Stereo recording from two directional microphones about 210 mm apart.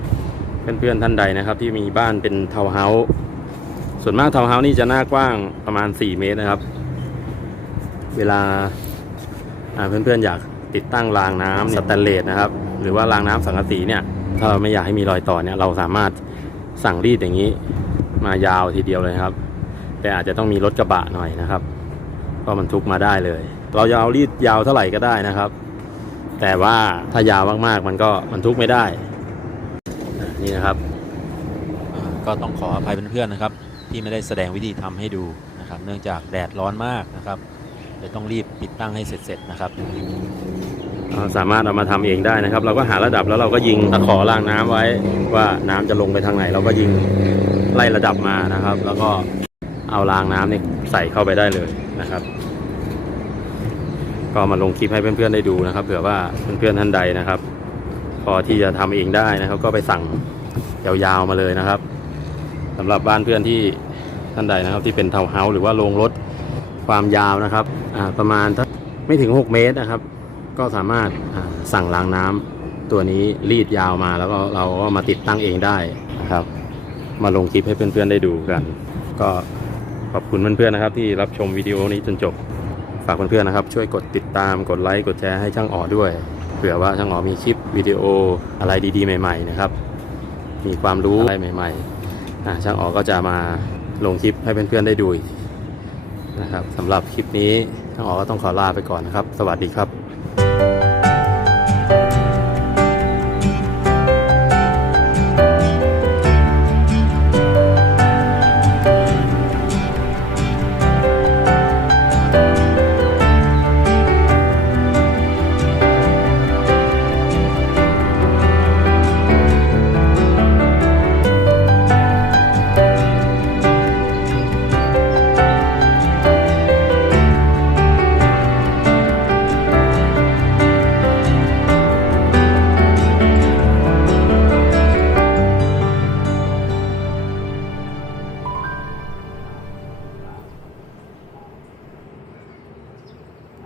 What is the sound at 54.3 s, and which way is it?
Speech, 5° left (ahead or behind).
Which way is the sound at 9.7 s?
15° left (ahead or behind).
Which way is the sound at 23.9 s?
10° left (ahead or behind).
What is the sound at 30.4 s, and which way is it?
Speech, 5° left (ahead or behind).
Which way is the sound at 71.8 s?
15° left (ahead or behind).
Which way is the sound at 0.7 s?
5° left (ahead or behind).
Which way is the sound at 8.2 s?
15° left (ahead or behind).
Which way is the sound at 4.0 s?
5° left (ahead or behind).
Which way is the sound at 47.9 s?
10° left (ahead or behind).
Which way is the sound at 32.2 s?
Centre (ahead or behind).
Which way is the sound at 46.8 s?
50° right (ahead or behind).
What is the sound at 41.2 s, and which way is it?
Speech, 10° left (ahead or behind).